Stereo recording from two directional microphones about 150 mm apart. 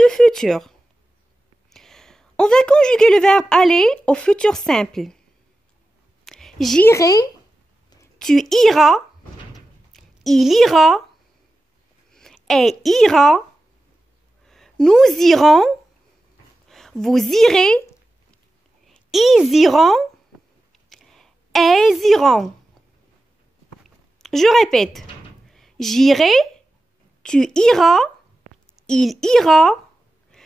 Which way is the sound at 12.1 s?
5° left (ahead or behind).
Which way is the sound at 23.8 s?
Centre (ahead or behind).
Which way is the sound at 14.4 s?
5° left (ahead or behind).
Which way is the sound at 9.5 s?
Centre (ahead or behind).